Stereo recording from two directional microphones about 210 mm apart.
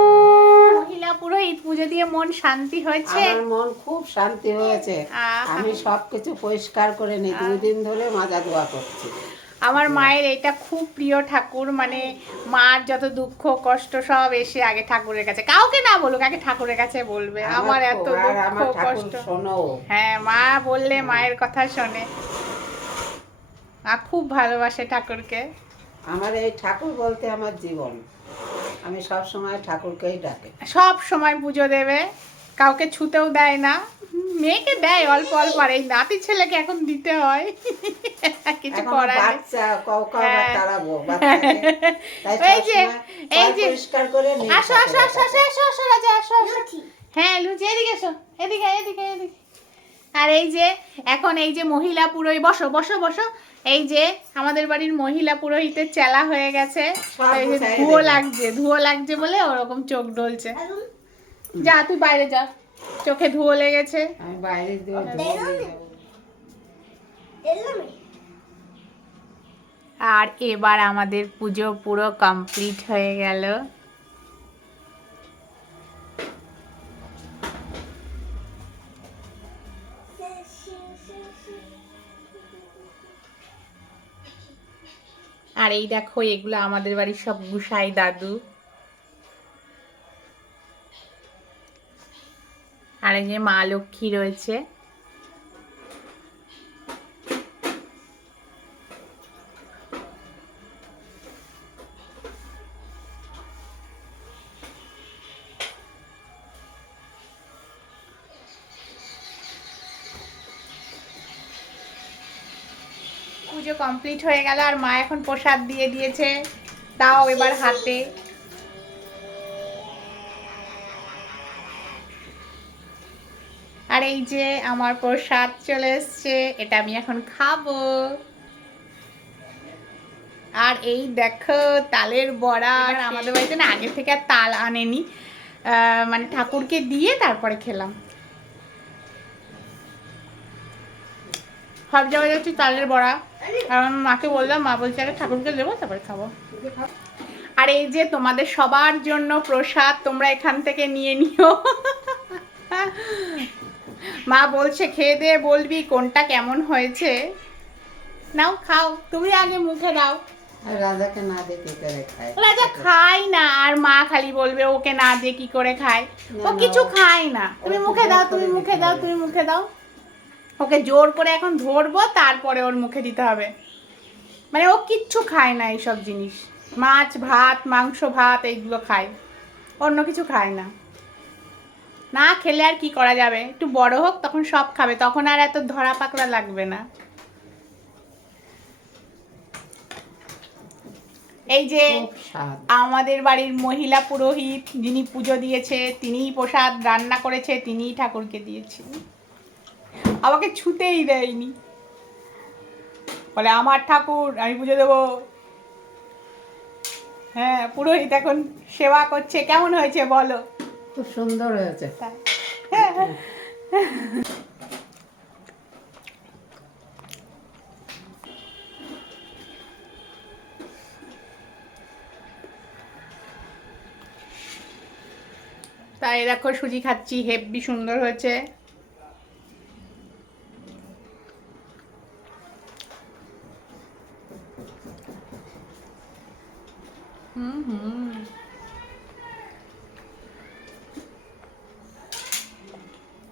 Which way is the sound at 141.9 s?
Centre (ahead or behind).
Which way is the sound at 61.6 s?
10° left (ahead or behind).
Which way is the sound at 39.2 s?
15° left (ahead or behind).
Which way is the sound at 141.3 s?
Centre (ahead or behind).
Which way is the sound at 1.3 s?
10° right (ahead or behind).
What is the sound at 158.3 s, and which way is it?
Speech, 10° right (ahead or behind).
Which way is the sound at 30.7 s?
5° right (ahead or behind).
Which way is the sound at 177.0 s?
10° right (ahead or behind).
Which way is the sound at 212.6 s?
15° right (ahead or behind).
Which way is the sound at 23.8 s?
5° right (ahead or behind).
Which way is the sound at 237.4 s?
Centre (ahead or behind).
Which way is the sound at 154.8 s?
Centre (ahead or behind).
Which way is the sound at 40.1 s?
Centre (ahead or behind).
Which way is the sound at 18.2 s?
10° left (ahead or behind).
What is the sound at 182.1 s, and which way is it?
A woman's voice, 10° right (ahead or behind).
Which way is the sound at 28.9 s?
10° left (ahead or behind).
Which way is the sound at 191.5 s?
10° right (ahead or behind).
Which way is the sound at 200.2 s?
5° right (ahead or behind).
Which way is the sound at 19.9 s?
5° right (ahead or behind).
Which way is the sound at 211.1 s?
15° left (ahead or behind).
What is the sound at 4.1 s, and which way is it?
Speech, 20° left (ahead or behind).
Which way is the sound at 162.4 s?
20° right (ahead or behind).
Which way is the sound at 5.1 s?
5° right (ahead or behind).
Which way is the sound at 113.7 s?
Centre (ahead or behind).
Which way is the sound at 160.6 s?
20° left (ahead or behind).